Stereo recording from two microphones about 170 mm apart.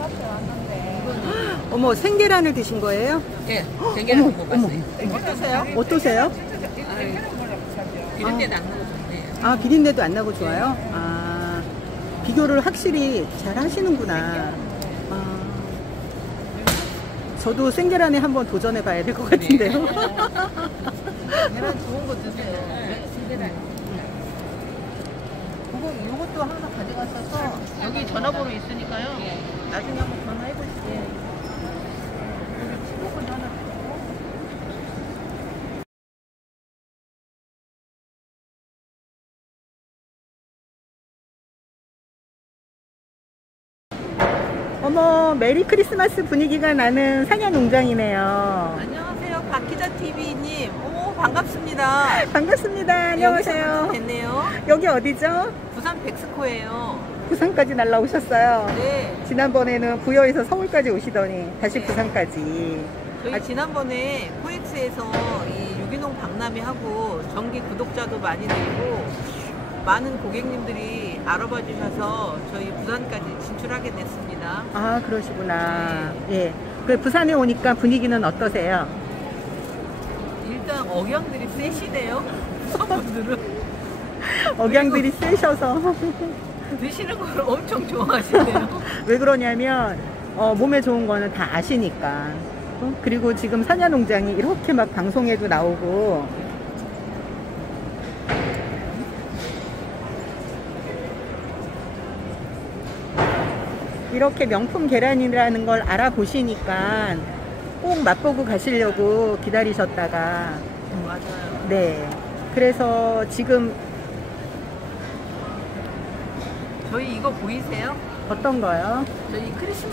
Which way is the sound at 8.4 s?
90° left.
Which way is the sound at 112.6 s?
10° left (ahead or behind).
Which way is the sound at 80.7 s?
5° right (ahead or behind).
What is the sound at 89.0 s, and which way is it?
Speech, 5° left (ahead or behind).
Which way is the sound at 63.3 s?
Centre (ahead or behind).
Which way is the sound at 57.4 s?
10° left (ahead or behind).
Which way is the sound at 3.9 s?
65° left (ahead or behind).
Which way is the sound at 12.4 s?
15° left (ahead or behind).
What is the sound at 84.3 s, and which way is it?
Speech, 5° left (ahead or behind).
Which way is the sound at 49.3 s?
5° right (ahead or behind).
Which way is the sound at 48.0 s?
10° left (ahead or behind).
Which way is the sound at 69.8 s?
Centre (ahead or behind).